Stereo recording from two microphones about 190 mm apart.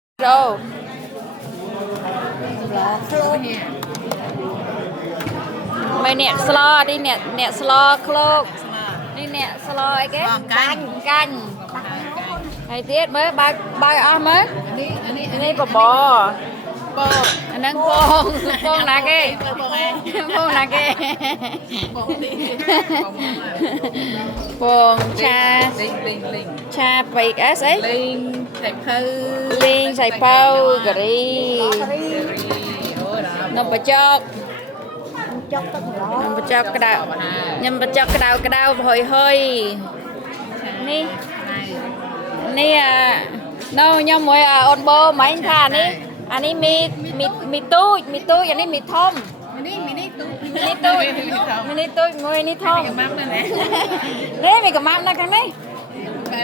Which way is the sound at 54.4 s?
15° left (ahead or behind).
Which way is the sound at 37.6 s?
40° left (ahead or behind).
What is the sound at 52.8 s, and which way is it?
Speech, 40° left (ahead or behind).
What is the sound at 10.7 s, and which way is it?
A woman's voice, 5° right (ahead or behind).